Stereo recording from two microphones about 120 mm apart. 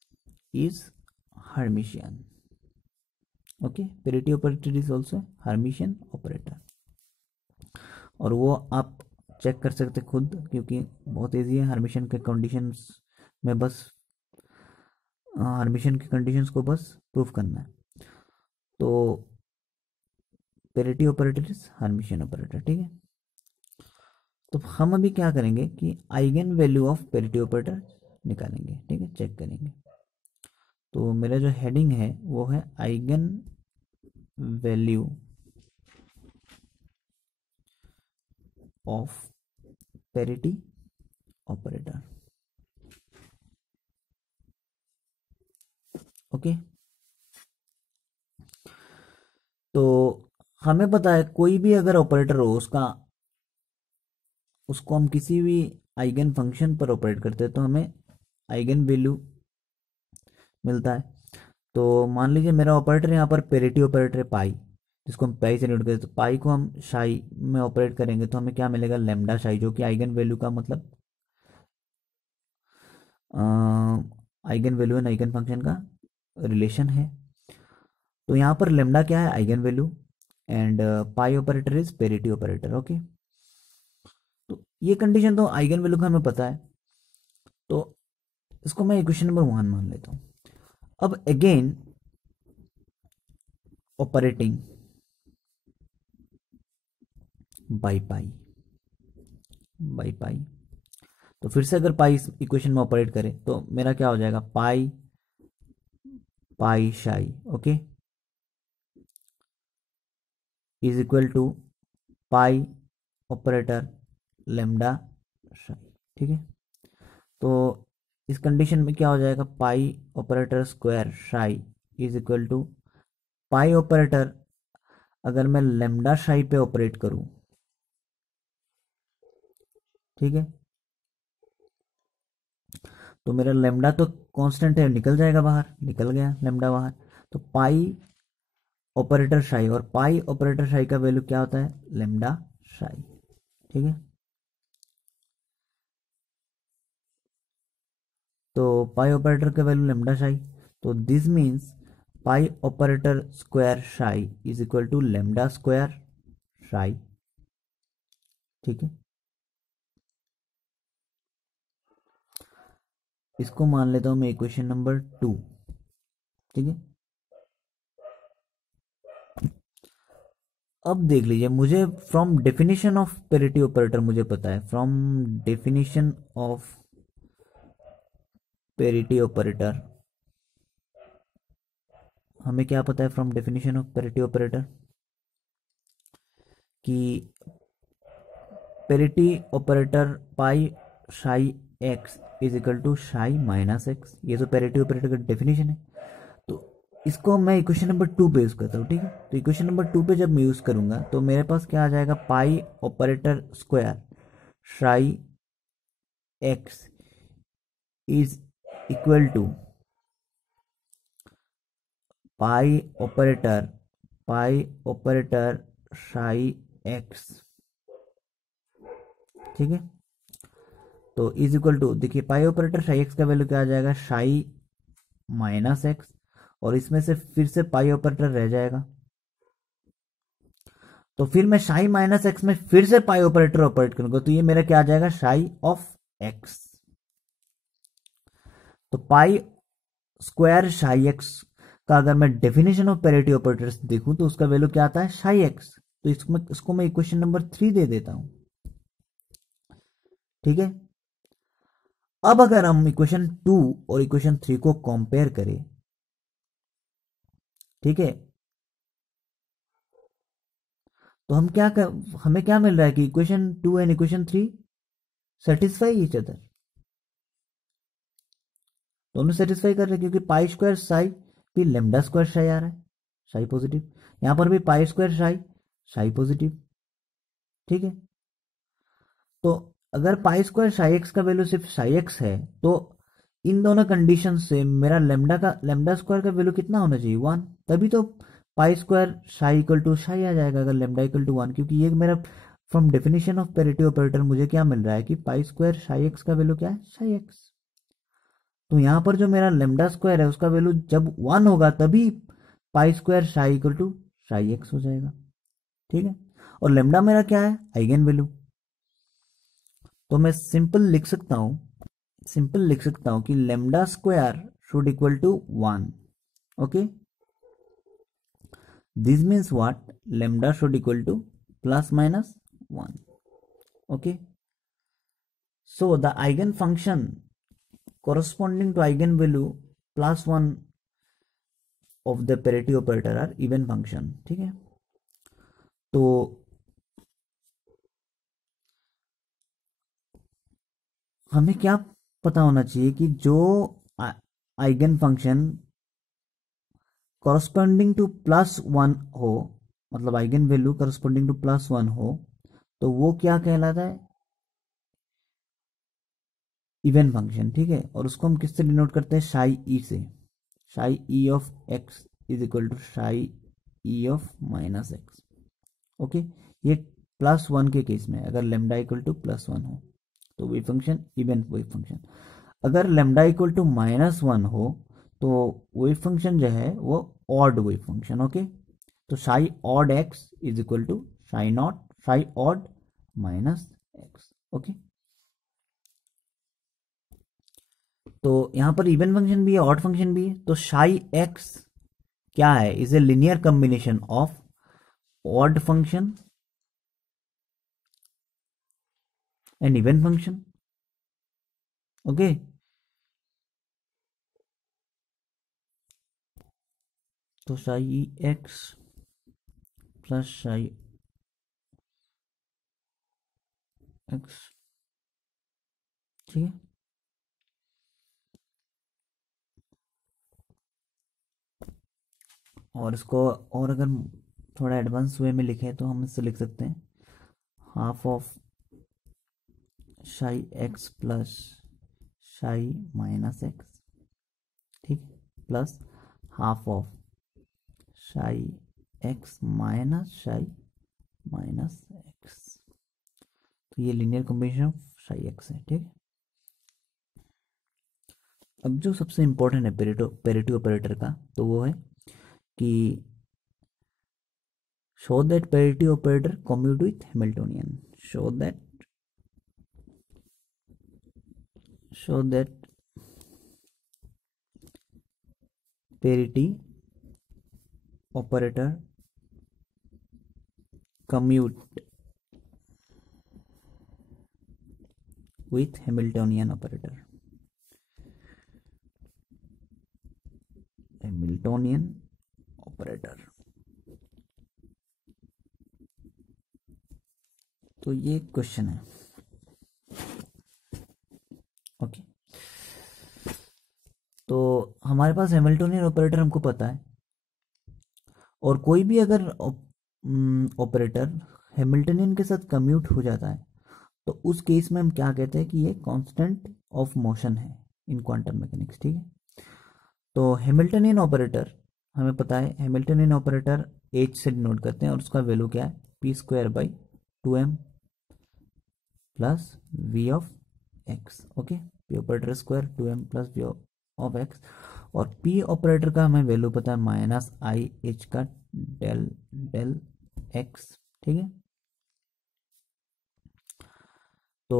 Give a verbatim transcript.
is Hermitian. Okay, parity operator is also Hermitian operator, और वो आप चेक कर सकते खुद, क्योंकि बहुत ईजी है। हर्मिशियन के कंडीशंस में बस हर्मिशियन के कंडीशंस को बस प्रूफ करना है। तो parity operator is Hermitian operator, ठीक है। तो हम अभी क्या करेंगे कि eigen value of parity operator निकालेंगे, ठीक है, चेक करेंगे। तो मेरा जो हेडिंग है वो है eigen value of parity operator. Okay, तो हमें पता है कोई भी अगर ऑपरेटर हो उसका उसको हम किसी भी आइगन फंक्शन पर ऑपरेट करते हैं तो हमें आइगन वैल्यू मिलता है। तो मान लीजिए मेरा ऑपरेटर यहाँ पर पेरिटी ऑपरेटर है पाई, जिसको हम पाई से नोट करते हैं। तो पाई को हम शाई में ऑपरेट करेंगे तो हमें क्या मिलेगा, लैम्डा शाई, जो कि आइगन वैल्यू का मतलब eigen value and eigen function का रिलेशन है। तो यहाँ पर लैम्डा क्या है, eigen value, and pi operator is parity operator. Okay, तो ये कंडीशन तो आइगन वैल्यू का हमें पता है, तो इसको मैं इक्वेशन नंबर वन मान लेता हूं। अब again operating by pi by pi, तो फिर से अगर पाई इक्वेशन में ऑपरेट करे तो मेरा क्या हो जाएगा, पाई पाई शाई, okay, is equal to pi operator lambda शाई, ठीक है। तो इस कंडीशन में क्या हो जाएगा, पाई ऑपरेटर स्क्वायर शाई is equal to pi operator, अगर मैं लैम्डा शाई पे ऑपरेट करूं, ठीक है, तो मेरा लैम्डा तो कांस्टेंट है, निकल जाएगा बाहर, निकल गया लैम्डा बाहर। तो पाई ऑपरेटर शाई, और पाई ऑपरेटर शाई का वैल्यू क्या होता है, लैम्डा शाई, ठीक है। तो पाई ऑपरेटर का वैल्यू लैम्डा शाई, तो this means pi operator square शाई is equal to lambda square शाई, ठीक है। इसको मान लेता हूं मैं इक्वेशन नंबर टू, ठीक है। अब देख लीजिए, मुझे from definition of parity operator मुझे पता है, from definition of parity operator हमें क्या पता है, from definition of parity operator कि पेरिटी ऑपरेटर पाई शाई एक्स इज इक्वल टू शाई माइनस एक्स, ये तो पेरिटी ऑपरेटर का डेफिनेशन है। तो इसको मैं इक्वेशन नंबर टू पे यूज करता हूँ, ठीक है। तो इक्वेशन नंबर टू पे जब मैं यूज करूंगा तो मेरे पास क्या आ जाएगा, पाई ऑपरेटर स्क्वायर शाई x is equal to pi operator pi operator शाई एक्स, ठीक है। तो इज इक्वल टू, देखिए पाई ऑपरेटर शाई एक्स का वैल्यू क्या आ जाएगा, शाई माइनस एक्स, और इसमें से फिर से पाई ऑपरेटर रह जाएगा। तो फिर मैं शाई माइनस एक्स में फिर से पाई ऑपरेटर ऑपरेट करूंगा तो ये मेरा क्या आ जाएगा, शाई ऑफ एक्स। तो पाई स्क्वायर शाई एक्स का अगर मैं डेफिनेशन ऑफ पेरिटी ऑपरेटर्स देखूं तो उसका वैल्यू क्या आता है, शाई एक्स। तो इसमें इसको मैं इक्वेशन नंबर थ्री दे देता हूं, ठीक है। अब अगर हम इक्वेशन टू और इक्वेशन थ्री को कंपेयर करें, ठीक है, तो हम क्या कर, हमें क्या मिल रहा है कि equation two and equation three satisfy each other, दोनों सेटिस्फाई कर रहे हैं, क्योंकि पाई स्क्वायर शाई भी लैम्डा स्क्वायर शाई आ रहा है, शाई पॉजिटिव, यहां पर भी पाई स्क्वायर शाई शाई पॉजिटिव, ठीक है, तो अगर पाई स्क्वायर साई एक्स का वैल्यू सिर्फ साई एक्स है तो इन दोनों कंडीशन से मेरा लेमडा का लेमडा स्क्वायर का वैल्यू कितना होना चाहिए, वन। तभी तो pi square psi equal to Sai आ जाएगा अगर लेमडा इक्वल टू वन, क्योंकि ये मेरा from definition of parity operator मुझे क्या मिल रहा है कि पाई स्क्वायर साई एक्स का वैल्यू क्या है, साई एक्स। तो यहाँ पर जो मेरा लेमडा स्क्वायर है उसका वैल्यू जब वन होगा तभी pi square psi equal to Sai x हो जाएगा। ठीक है, और लेमडा मेरा क्या है, आइगन वैल्यू। तो मैं सिंपल लिख सकता हूं सिंपल लिख सकता हूं कि lambda square should equal to one. Okay, this means what, lambda should equal two plus minus one. Okay, so the eigenfunction corresponding to eigenvalue plus one of the parity operator are even function। ठीक है, तो हमें क्या पता होना चाहिए कि जो eigen function corresponding two plus one हो, मतलब eigen value corresponding two plus one हो, तो वो क्या कहलाता है, इवन फंक्शन। ठीक है, और उसको हम किससे डिनोट करते हैं, साई ई से। साई ई of x is equal to Sai E of minus x. Okay, ये प्लस वन के केस में अगर lambda equal two plus one हो तो वही फंक्शन इवन वही फंक्शन। अगर lambda equal to minus one हो तो वही फंक्शन जो है वो ऑड वही फंक्शन। ओके, तो Sai odd x is equal to Sai not Sai odd minus x. Okay, तो यहां पर इवन फंक्शन भी है, ऑड फंक्शन भी है। तो साई एक्स क्या है, is a linear combination of odd function and even function. Okay, तो Sai x plus psi x. ठीक है, और इसको और अगर थोड़ा एडवांस वे में लिखे तो हम इससे लिख सकते हैं half of Sai x plus psi minus x. ठीक, plus half of Sai x minus psi minus x. तो ये linear combination of Sai x है। ठीक, अब जो सबसे इंपॉर्टेंट है पेरेटो पेरेटी ऑपरेटर का, तो वो है कि show that parity operator commute with Hamiltonian। show that show that parity operator commute with Hamiltonian operator। Hamiltonian operator। तो ये क्वेश्चन है। ओके, तो हमारे पास हैमिल्टोनियन ऑपरेटर हमको पता है, और कोई भी अगर ऑपरेटर हैमिल्टोनियन के साथ कम्यूट हो जाता है तो उस केस में हम क्या कहते हैं कि ये कांस्टेंट ऑफ मोशन है इन क्वांटम मैकेनिक्स। ठीक है, तो हैमिल्टोनियन ऑपरेटर हमें पता है, हैमिल्टोनियन ऑपरेटर एच से डिनोट करते हैं और उसका वैल्यू क्या है, P square by two M plus we of x. Okay, P operator square to M plus we of x, और पी ऑपरेटर का हमें वैल्यू पता है माइनस आई एच का डेल डेल एक्स। ठीक है, तो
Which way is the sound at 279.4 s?
30° right (ahead or behind).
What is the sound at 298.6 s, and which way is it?
Speech, 35° right (ahead or behind).